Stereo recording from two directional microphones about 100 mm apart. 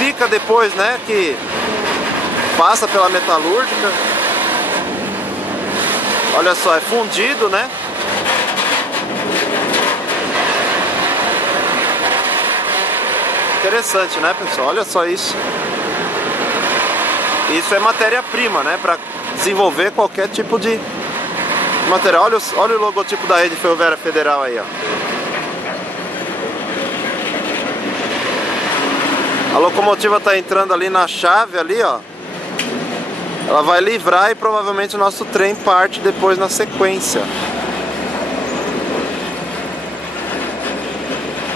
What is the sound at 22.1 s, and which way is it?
Speech, centre (ahead or behind).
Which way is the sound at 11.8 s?
20° right (ahead or behind).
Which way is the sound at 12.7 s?
20° right (ahead or behind).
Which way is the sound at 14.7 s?
5° right (ahead or behind).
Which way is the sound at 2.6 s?
5° right (ahead or behind).